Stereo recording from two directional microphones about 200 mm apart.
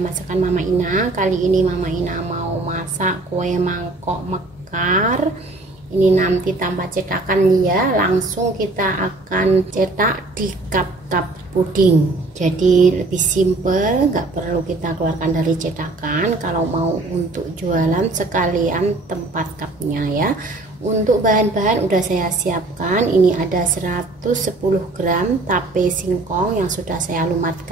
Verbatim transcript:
Masakan Mama Ina. Kali ini Mama Ina mau masak kue mangkok mekar. Ini nanti tanpa cetakan ya, langsung kita akan cetak di cup-cup puding. Jadi lebih simple, nggak perlu kita keluarkan dari cetakan. Kalau mau untuk jualan sekalian tempat cupnya ya. Untuk bahan-bahan udah saya siapkan. Ini ada seratus sepuluh gram tape singkong yang sudah saya lumatkan.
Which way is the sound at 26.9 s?
40° right (ahead or behind).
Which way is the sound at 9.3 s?
45° right (ahead or behind).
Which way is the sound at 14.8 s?
40° right (ahead or behind).